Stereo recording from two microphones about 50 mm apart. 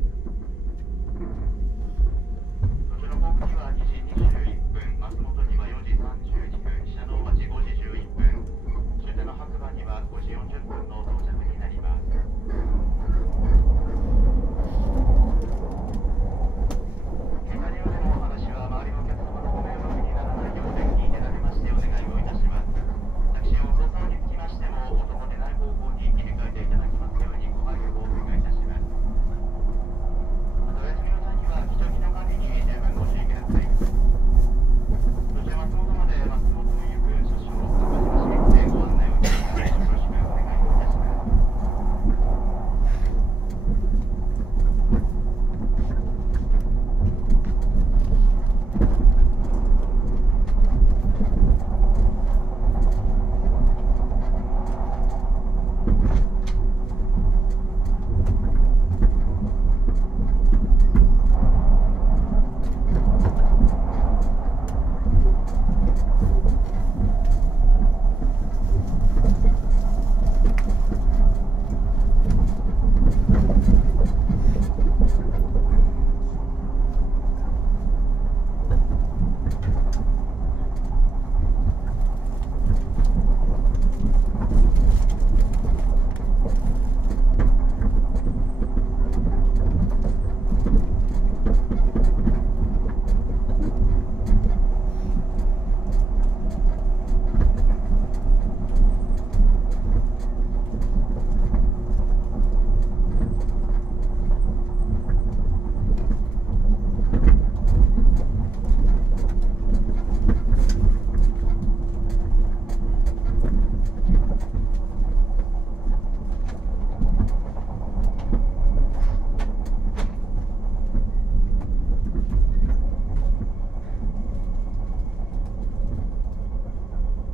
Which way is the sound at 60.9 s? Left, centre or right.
Centre.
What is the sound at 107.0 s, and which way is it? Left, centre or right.
Vehicle, centre.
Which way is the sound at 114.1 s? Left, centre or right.
Centre.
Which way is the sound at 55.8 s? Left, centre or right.
Centre.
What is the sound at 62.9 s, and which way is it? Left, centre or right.
Train, centre.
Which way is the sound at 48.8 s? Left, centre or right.
Right.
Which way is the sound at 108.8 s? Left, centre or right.
Centre.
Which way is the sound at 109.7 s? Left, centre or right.
Centre.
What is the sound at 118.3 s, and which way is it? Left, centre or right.
Vehicle, centre.